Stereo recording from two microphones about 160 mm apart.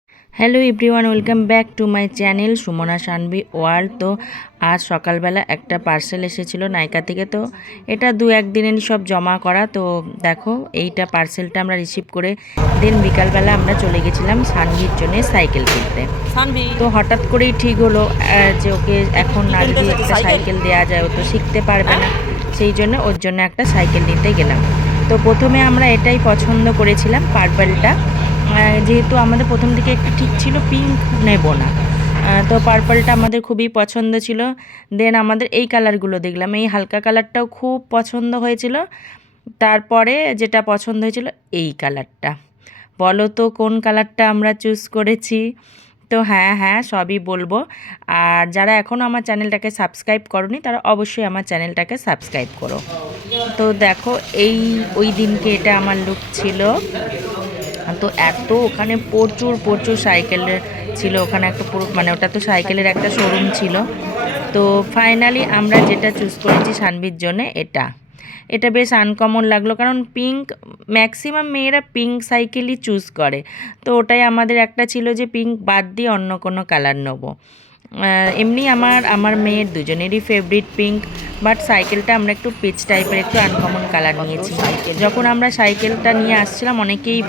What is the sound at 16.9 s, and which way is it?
Speech, 50° left (ahead or behind).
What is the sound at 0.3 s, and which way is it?
Speech, 60° left (ahead or behind).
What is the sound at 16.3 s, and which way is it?
Speech, 30° left (ahead or behind).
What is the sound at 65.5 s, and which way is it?
A woman's voice, 60° left (ahead or behind).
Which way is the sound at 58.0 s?
50° left (ahead or behind).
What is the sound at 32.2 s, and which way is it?
Speech, 50° left (ahead or behind).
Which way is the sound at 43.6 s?
50° left (ahead or behind).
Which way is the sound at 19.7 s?
25° left (ahead or behind).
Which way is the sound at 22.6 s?
60° left (ahead or behind).